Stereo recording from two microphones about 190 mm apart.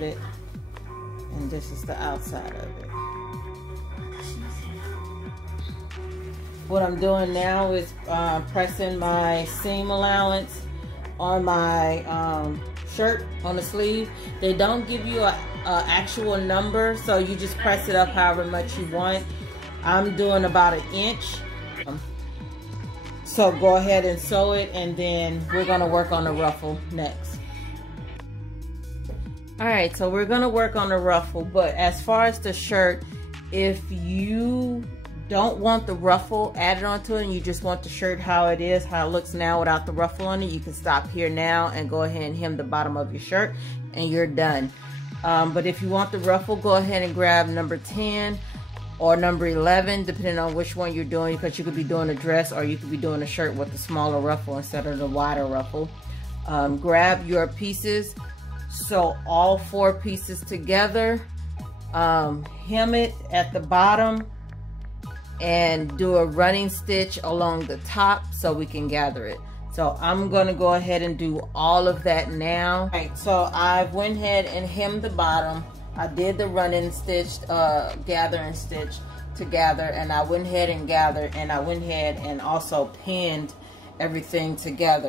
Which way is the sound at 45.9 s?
15° left (ahead or behind).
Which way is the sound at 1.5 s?
20° left (ahead or behind).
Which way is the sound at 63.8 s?
Centre (ahead or behind).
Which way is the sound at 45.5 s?
Centre (ahead or behind).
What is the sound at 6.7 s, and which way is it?
Speech, 20° left (ahead or behind).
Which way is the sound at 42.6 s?
10° left (ahead or behind).